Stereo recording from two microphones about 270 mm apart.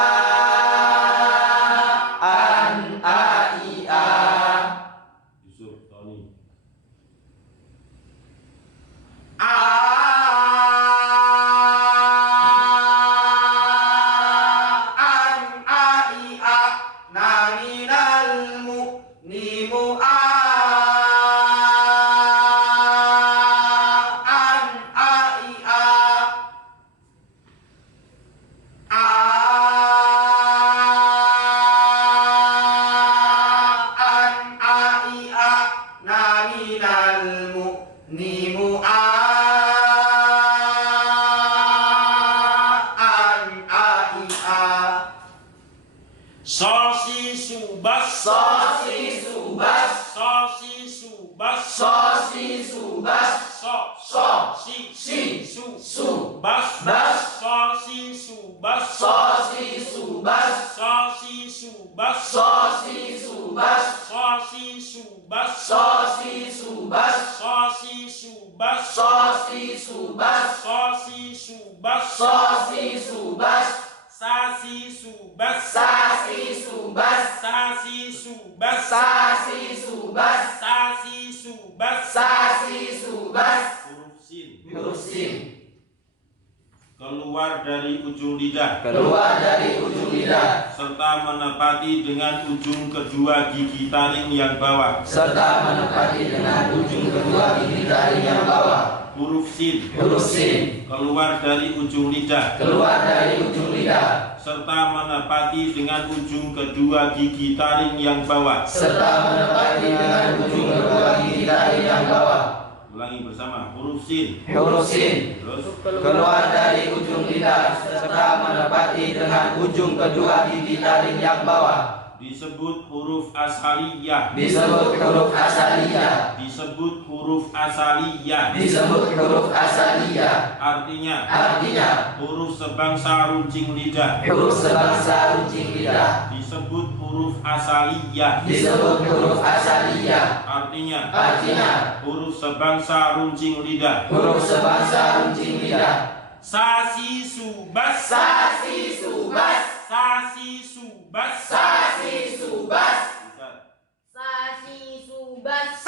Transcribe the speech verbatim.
an a i a. Yusuf Tony. A an a i a naminal mu ni mu a an a i a. A an a i a naminal mu ni mu a an a i a. Sosi subas sosi subas sosi subas sosi subas so so si si su subas bas sosi subas sosi subas sosi subas sosi subas sosi subas sosi subas sosi subas sosi subas sosi subas sosi subas sasi subas sasi subas sasi subas sasi subas sasi subas sasi subas. Huruf sin huruf sin. Keluar dari ujung lidah keluar dari ujung lidah serta menepati dengan ujung kedua gigi taring yang bawah serta menepati dengan ujung kedua gigi taring yang bawah. Huruf sin huruf sin. Keluar dari ujung lidah keluar dari ujung lidah serta menepati dengan ujung kedua gigi taring yang bawah serta menepati dengan ujung kedua gigi taring yang bawah. Ulangi bersama. Huruf sin huruf sin. Terus keluar dari ujung lidah serta menepati dengan ujung kedua gigi taring yang bawah. Disebut huruf asaliyah disebut huruf asaliyah disebut huruf asaliyah disebut huruf asaliyah. Artinya artinya huruf sebangsa runcing lidah huruf sebangsa runcing lidah. Disebut huruf asaliyah disebut huruf asaliyah. Artinya artinya huruf sebangsa runcing lidah huruf sebangsa runcing lidah. Sasi subas sasi subas sasi subas sasi subas sasi subas.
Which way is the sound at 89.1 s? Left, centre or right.
Centre.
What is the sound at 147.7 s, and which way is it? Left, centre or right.
Choir, centre.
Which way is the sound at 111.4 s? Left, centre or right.
Centre.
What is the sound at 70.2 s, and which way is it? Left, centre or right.
Chant, centre.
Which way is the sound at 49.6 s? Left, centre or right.
Centre.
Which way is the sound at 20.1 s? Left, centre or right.
Centre.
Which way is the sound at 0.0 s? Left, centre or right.
Centre.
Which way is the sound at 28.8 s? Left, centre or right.
Centre.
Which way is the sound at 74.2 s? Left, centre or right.
Centre.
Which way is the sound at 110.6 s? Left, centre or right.
Left.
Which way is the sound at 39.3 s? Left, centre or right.
Centre.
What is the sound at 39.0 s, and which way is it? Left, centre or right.
Mantra, centre.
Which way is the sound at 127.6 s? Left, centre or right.
Centre.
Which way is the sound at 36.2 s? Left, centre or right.
Centre.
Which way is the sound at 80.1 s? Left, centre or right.
Centre.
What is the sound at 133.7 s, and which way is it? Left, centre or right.
Speech, centre.